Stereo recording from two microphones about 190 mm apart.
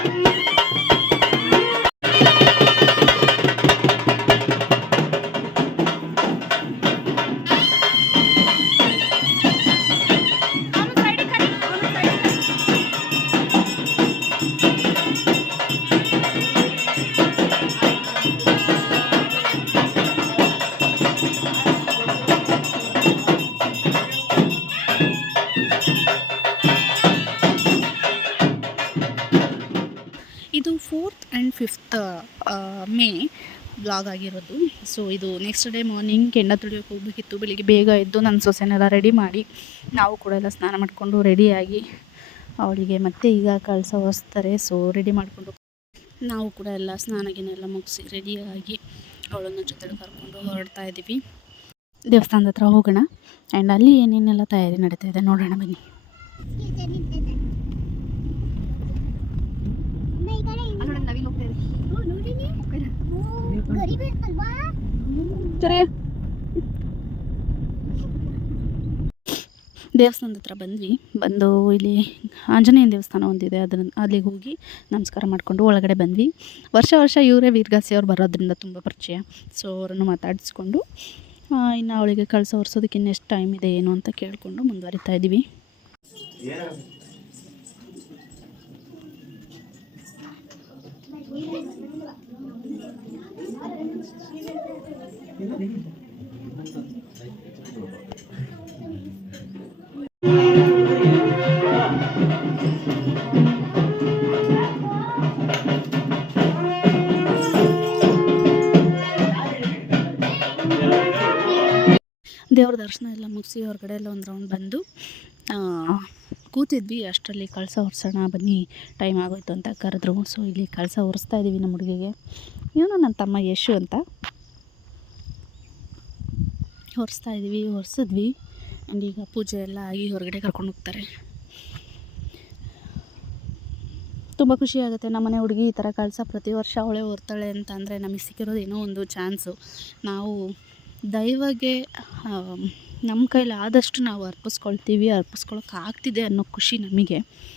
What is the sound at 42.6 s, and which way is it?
Speech, 40° left (ahead or behind).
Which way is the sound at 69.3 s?
45° left (ahead or behind).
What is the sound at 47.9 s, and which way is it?
A woman's voice, 55° left (ahead or behind).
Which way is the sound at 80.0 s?
50° left (ahead or behind).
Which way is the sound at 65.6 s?
10° left (ahead or behind).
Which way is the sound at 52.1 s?
60° left (ahead or behind).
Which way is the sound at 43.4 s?
30° left (ahead or behind).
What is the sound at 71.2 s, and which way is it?
Speech, 60° left (ahead or behind).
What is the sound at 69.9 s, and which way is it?
A woman's voice, 60° left (ahead or behind).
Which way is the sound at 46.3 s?
Centre (ahead or behind).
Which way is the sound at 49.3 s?
Centre (ahead or behind).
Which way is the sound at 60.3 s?
30° left (ahead or behind).